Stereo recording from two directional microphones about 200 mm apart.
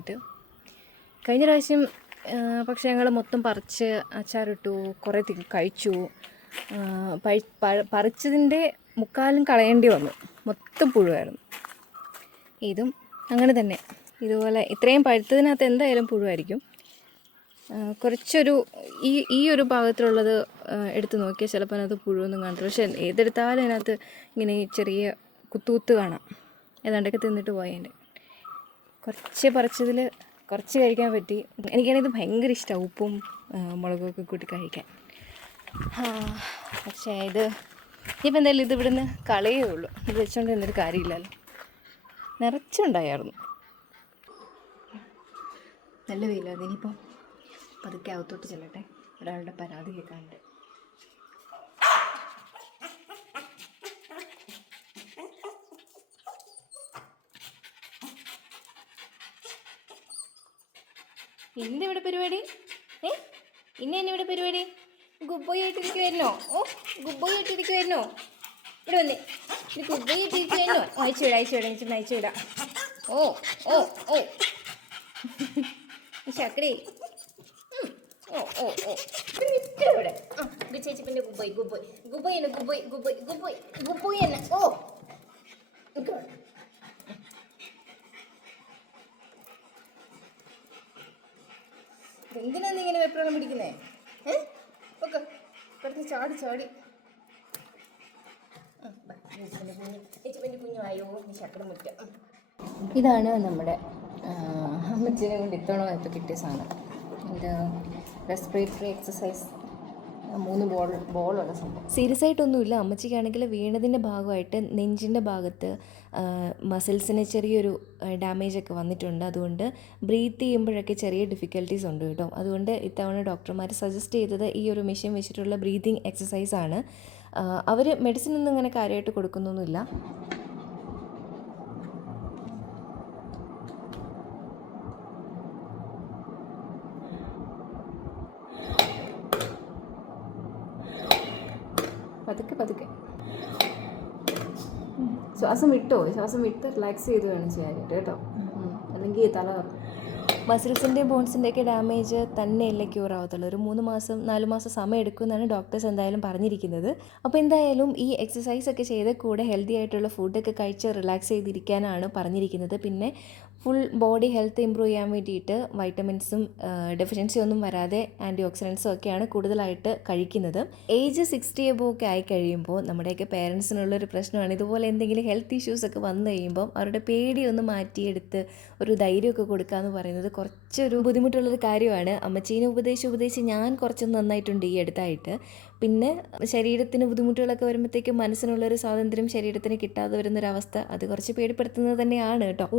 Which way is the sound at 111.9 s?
35° left (ahead or behind).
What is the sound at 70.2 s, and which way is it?
Speech, 20° right (ahead or behind).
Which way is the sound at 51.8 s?
25° right (ahead or behind).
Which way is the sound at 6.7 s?
30° right (ahead or behind).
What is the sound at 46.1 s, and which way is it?
Speech, centre (ahead or behind).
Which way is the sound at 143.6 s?
20° right (ahead or behind).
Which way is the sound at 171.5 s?
40° left (ahead or behind).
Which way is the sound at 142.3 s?
25° left (ahead or behind).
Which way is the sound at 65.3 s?
15° right (ahead or behind).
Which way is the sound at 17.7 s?
Centre (ahead or behind).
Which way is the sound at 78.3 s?
10° right (ahead or behind).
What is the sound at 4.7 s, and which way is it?
Speech, 35° right (ahead or behind).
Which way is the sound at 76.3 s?
15° right (ahead or behind).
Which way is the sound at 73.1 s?
20° right (ahead or behind).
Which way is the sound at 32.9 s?
15° right (ahead or behind).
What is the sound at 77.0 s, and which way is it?
Dog, 20° right (ahead or behind).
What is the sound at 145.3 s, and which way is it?
A woman's voice, 25° left (ahead or behind).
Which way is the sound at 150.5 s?
30° left (ahead or behind).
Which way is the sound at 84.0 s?
10° right (ahead or behind).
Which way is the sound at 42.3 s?
10° right (ahead or behind).